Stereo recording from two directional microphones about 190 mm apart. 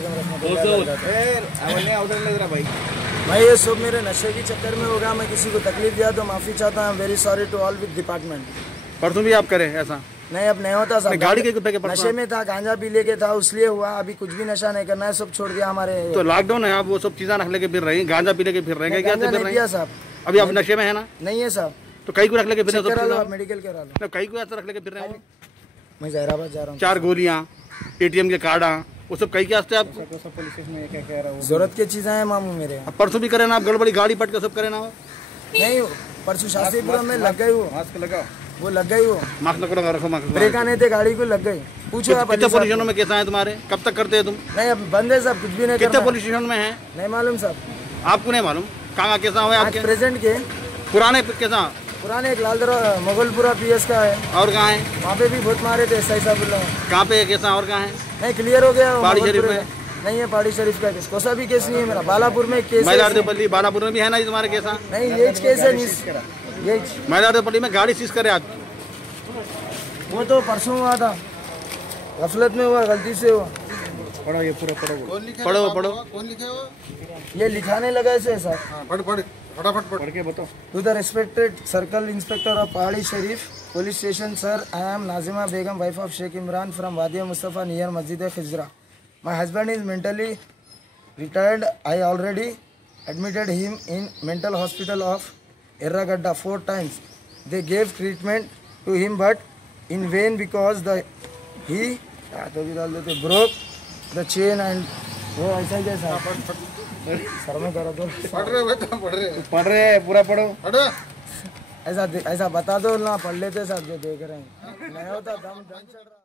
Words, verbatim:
అవసరం లేదురా भाई भाई ये सब मेरे नशे के चक्कर में होगा। मैं किसी को तकलीफ दिया तो माफी चाहता हूँ। Very sorry to all with department. परसों भी आप करे ऐसा? नहीं, अब नहीं होता साहब। गाड़ी के नशे में था, गांजा भी लेके था, इसलिए हुआ। अभी कुछ भी नशा नहीं करना है, सब छोड़ दिया हमारे। तो लॉकडाउन है, आप वो सब चीजें रख लेके फिर रहे हैं, गांजा पी लेके फिर रहे हैं क्या? साहब अभी आप नशे में है ना? नहीं है साहब। तो कई को रख लेके फिर मेडिकल करा लो। कई को ऐसा रख लेके फिर रहे हैं। मैं जहराबाद जा रहा हूँ। चार गोलियाँ, एटीएम के कार्ड, वो सब कई के वास्ते आप पुलिस में क्या कह रहा हूँ? जरूरत की चीजें हैं मामू मेरे। अब परसों भी करे ना आप गड़बड़ी, गाड़ी पट के सब करे ना? नहीं, परसों शास्त्रीपुरा में लग गई वो। मास्क लगाओ, वो लग गई वो। मास्क लगा रखो, मास्क ब्रेक आने थे, गाड़ी को लग गई। पूछो आप कितने पुलिस स्टेशनों में केस आए तुम्हारे? कब तक करते हैं तुम? नहीं, अब बंद है साहब, कुछ भी नहीं। कितने पुलिस स्टेशन में है? नहीं मालूम साहब। आपको नहीं मालूम कहाँ कैसा हुआ आपके? प्रेजेंट के पुराने कैसा? पुराने एक लाल दरवाजा मुगलपुरा पीएस का है। और कहाँ है? वहाँ पे भी बहुत मारे थे एस आई साहब। कहाँ पे कैसा और कहाँ है? नहीं, क्लियर हो गया। पहाड़ी शरीफ में नहीं है, पहाड़ी शरीफ का केस। कोसा भी केस नहीं है मेरा। बालापुर में केस है। बालापुर में भी है ना तुम्हारे केस? नहीं, ये केस है। महिलापल्ली में गाड़ी सीज करे आपकी? वो तो परसों हुआ था, गफलत में हुआ, गलती से हुआ। पढ़ो ये पूरा पढ़ो पढ़ो पढ़ो। कौन लिखे हो? ये लिखाने लगा ऐसे सर। पढ़ पढ़ फटाफट पढ़ के बताओ। To the respected circle inspector of पहाड़ी शरीफ police station sir, I am Nazima Begum, wife of Sheikh Imran from Wadia Mustafa near मस्जिद खिजरा। My husband is mentally retired. I already admitted him in mental hospital of Erragadda four times. They gave treatment to him but in vain because the he broke the chain and वो ऐसा ही कैसा sir में करो तो पढ़ रहे बेटा पढ़ रहे पढ़ रहे पूरा पढ़ो पढ़ो ऐसा ऐसा बता दो ना, पढ़ लेते साहब जो देख रहे हैं। नहीं होता दम दम चढ़ रहा।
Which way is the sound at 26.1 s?
5° left (ahead or behind).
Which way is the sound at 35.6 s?
20° left (ahead or behind).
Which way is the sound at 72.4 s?
5° right (ahead or behind).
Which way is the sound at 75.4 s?
Centre (ahead or behind).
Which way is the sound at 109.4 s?
50° right (ahead or behind).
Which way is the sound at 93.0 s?
5° right (ahead or behind).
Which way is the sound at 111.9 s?
5° left (ahead or behind).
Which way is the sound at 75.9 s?
30° left (ahead or behind).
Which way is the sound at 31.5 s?
15° left (ahead or behind).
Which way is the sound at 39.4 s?
Centre (ahead or behind).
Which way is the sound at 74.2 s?
50° right (ahead or behind).